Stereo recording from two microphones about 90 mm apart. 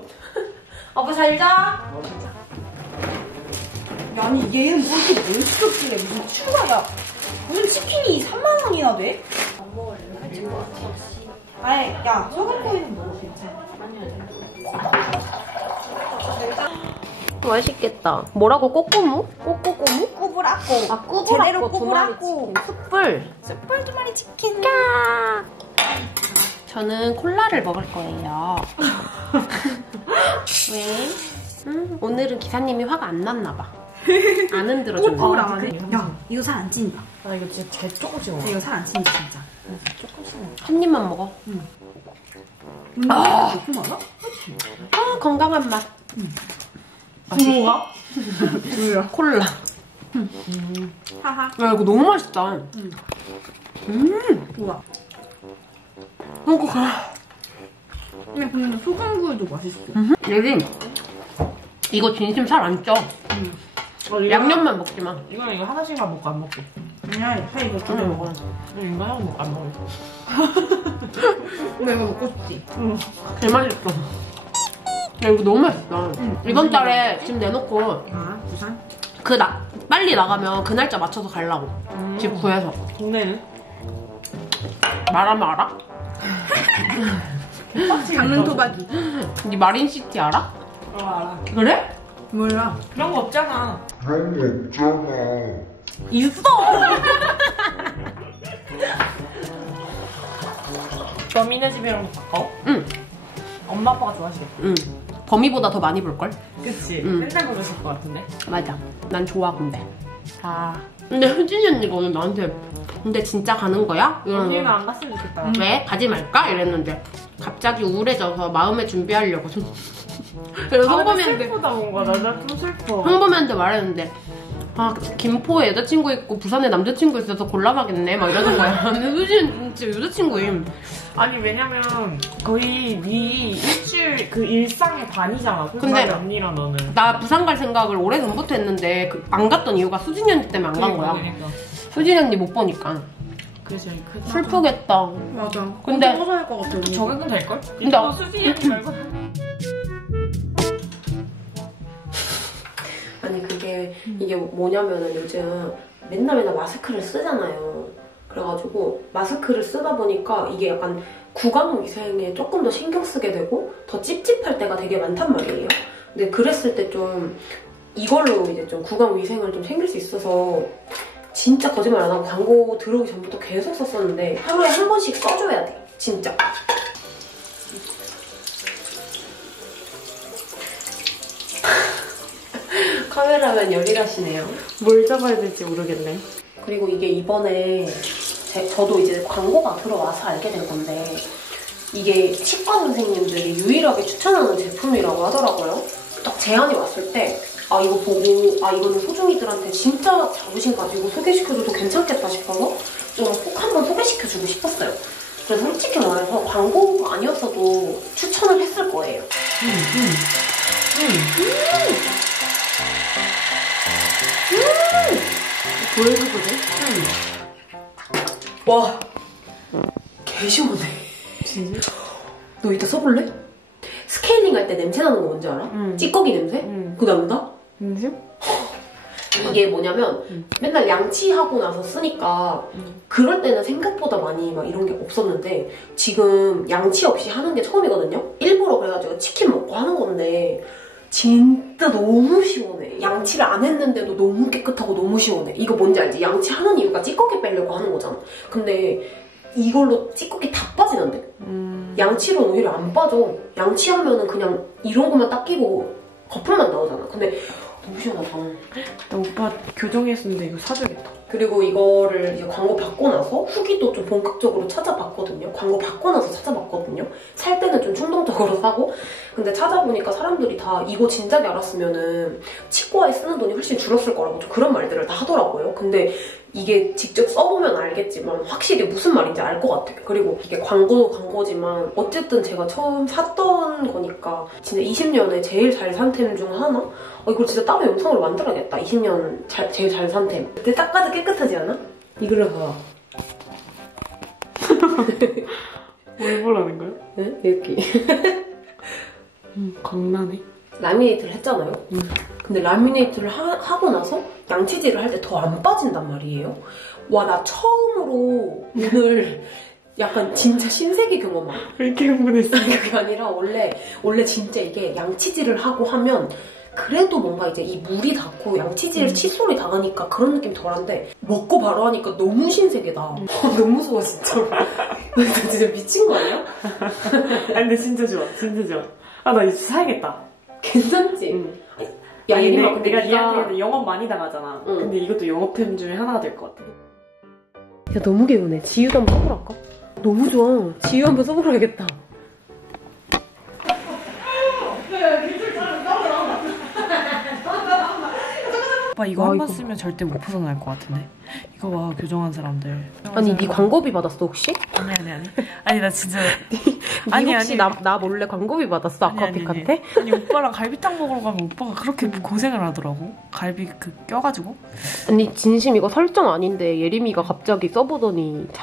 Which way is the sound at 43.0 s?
15° right (ahead or behind).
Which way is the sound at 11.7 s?
20° right (ahead or behind).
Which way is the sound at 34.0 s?
20° right (ahead or behind).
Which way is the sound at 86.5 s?
20° right (ahead or behind).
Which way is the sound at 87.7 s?
15° right (ahead or behind).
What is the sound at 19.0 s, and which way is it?
Music, 20° right (ahead or behind).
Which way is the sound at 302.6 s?
20° right (ahead or behind).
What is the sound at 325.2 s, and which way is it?
Speech, 20° left (ahead or behind).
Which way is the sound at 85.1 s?
15° right (ahead or behind).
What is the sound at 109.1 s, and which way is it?
A woman's voice, 20° right (ahead or behind).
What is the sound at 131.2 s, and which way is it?
Speech, 50° right (ahead or behind).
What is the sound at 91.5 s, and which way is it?
Speech, 15° right (ahead or behind).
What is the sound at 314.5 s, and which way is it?
A woman's voice, 20° left (ahead or behind).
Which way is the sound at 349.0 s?
5° right (ahead or behind).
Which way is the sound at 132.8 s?
25° right (ahead or behind).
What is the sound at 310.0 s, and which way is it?
A woman's voice, 20° right (ahead or behind).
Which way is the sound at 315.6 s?
20° right (ahead or behind).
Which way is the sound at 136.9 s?
15° right (ahead or behind).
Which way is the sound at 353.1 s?
20° left (ahead or behind).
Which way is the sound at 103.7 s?
20° right (ahead or behind).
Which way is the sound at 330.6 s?
20° left (ahead or behind).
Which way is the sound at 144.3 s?
15° right (ahead or behind).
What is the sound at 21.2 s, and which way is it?
A woman's voice, 20° left (ahead or behind).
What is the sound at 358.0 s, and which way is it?
A woman's voice, 15° right (ahead or behind).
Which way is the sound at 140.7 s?
25° right (ahead or behind).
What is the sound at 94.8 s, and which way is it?
Speech, 20° left (ahead or behind).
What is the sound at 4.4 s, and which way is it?
Speech, 20° right (ahead or behind).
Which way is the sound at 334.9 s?
20° right (ahead or behind).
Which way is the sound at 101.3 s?
25° right (ahead or behind).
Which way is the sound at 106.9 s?
20° right (ahead or behind).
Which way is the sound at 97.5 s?
Centre (ahead or behind).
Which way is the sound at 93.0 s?
20° left (ahead or behind).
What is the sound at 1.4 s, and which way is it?
A woman's voice, 20° right (ahead or behind).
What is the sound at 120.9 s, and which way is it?
Speech, 20° right (ahead or behind).